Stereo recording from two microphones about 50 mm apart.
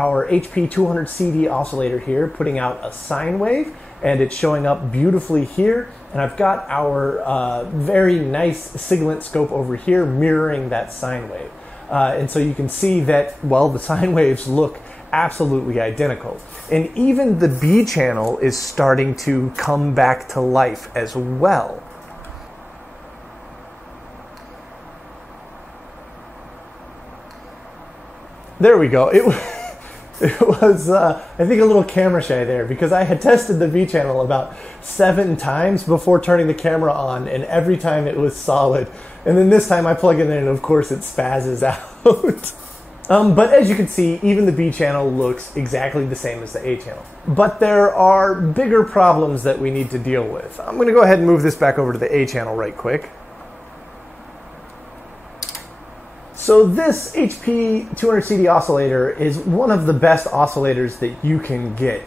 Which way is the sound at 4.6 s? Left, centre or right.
Left.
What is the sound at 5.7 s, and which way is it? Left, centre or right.
Speech, centre.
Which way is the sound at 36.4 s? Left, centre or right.
Centre.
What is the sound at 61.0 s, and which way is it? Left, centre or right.
Speech, left.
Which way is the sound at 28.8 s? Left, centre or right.
Centre.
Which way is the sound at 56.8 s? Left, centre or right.
Centre.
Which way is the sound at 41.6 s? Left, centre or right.
Left.